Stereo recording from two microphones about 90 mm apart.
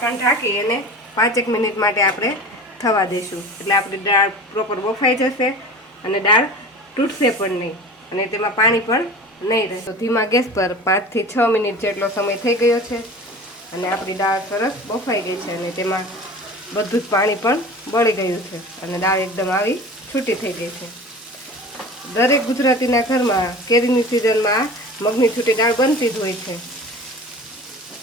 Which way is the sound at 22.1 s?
30° left (ahead or behind).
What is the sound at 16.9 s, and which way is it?
Speech, 35° left (ahead or behind).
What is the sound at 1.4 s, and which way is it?
A woman's voice, 40° left (ahead or behind).